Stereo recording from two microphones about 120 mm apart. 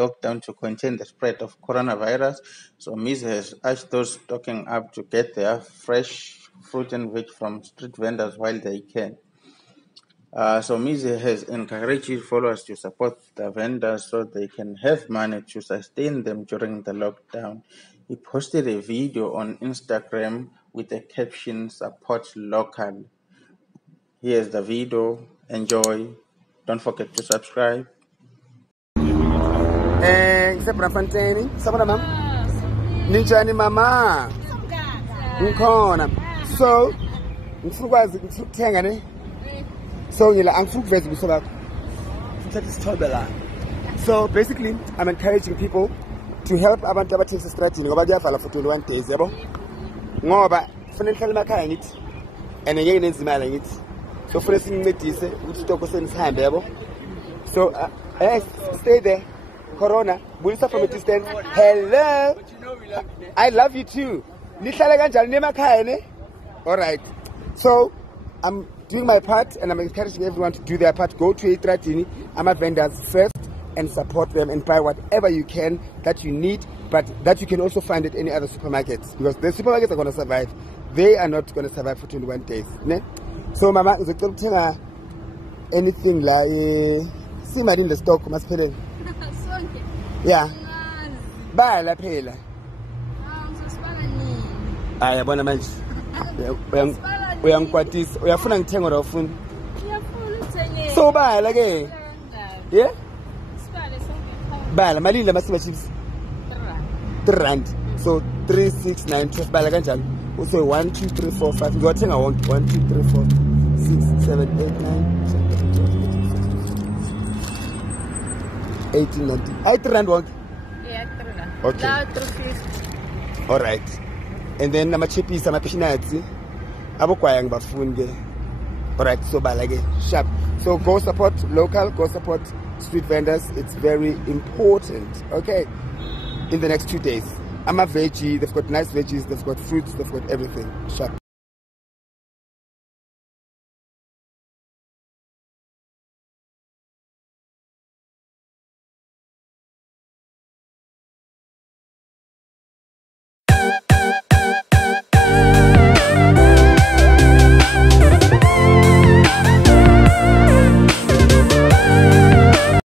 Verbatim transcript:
lockdown to contain the spread of coronavirus. So Miz has urged those stocking up to get their fresh fruit and veg from street vendors while they can. Uh, so Miz has encouraged followers to support the vendors so they can have money to sustain them during the lockdown. He posted a video on Instagram with the caption, "Support local." Here's the video. Enjoy. Don't forget to subscribe. Eh, isa Braamfontein. Sabona mama? Ninjani mama? Ngikhona. So, ngifukwazi ukuthenga ne? So ngila angifukuveza ubuso bakho. Ngithatha isithobe la. So basically, I'm encouraging people to help abantu abathengisa estradini ngoba kuyavala for twenty-one days yabo. Ngoba kufanele hlale emakhaya ngithi. And ngeke nenze imali ngithi. So for us sincedise ukuthi stoko senihambe yabo. So uh, yes, stay there. Corona, bulisa from a distance. Hello. But you know we love you. I love you too. Nihlala kanjani emakhaya ne? All right. So I'm doing my part and I'm encouraging everyone to do their part. Go to Estradini, Ama vendors first and support them and buy whatever you can that you need, but that you can also find at any other supermarkets, because the supermarkets are going to survive. They are not going to survive for twenty-one days. Ne? So mama, anything like see my in the stock must pay. Yeah. Bye la phela. Ah, yabona manje. Uyangikwatisa. Uyafuna ngithenga or awufuni? Uyafuna uthenge. So bala ke. Yeah? Sibale sonke. Bala malini la masiba chips? three rand. So three six nine twelve bala kanjani? Uso one two three four five. Ngiyothenga wonke one two three four six seven eight nine eighteen nineteen. I three rand wonke. Yeah, three rand. Okay. Now three fifty. All right. And then nama chippies ama peanuts. Abokwaya ngibafuni ke. All right, so bala ke sharp. So go support local, go support street vendors. It's very important. Okay. In the next two days. I'm a veggie, they've got nice veggies, they've got fruits, they've got everything. Sharp.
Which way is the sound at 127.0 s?
5° left (ahead or behind).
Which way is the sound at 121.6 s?
5° left (ahead or behind).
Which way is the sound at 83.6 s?
20° left (ahead or behind).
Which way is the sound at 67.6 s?
30° left (ahead or behind).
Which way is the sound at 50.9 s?
10° right (ahead or behind).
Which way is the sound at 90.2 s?
30° left (ahead or behind).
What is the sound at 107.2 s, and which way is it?
Speech, 25° left (ahead or behind).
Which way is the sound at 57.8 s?
5° left (ahead or behind).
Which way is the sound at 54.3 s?
10° left (ahead or behind).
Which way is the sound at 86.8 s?
30° left (ahead or behind).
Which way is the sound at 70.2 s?
10° left (ahead or behind).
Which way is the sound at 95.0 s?
20° left (ahead or behind).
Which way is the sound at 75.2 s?
5° left (ahead or behind).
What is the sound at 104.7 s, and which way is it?
Speech, 15° left (ahead or behind).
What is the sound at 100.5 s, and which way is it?
Music, 20° left (ahead or behind).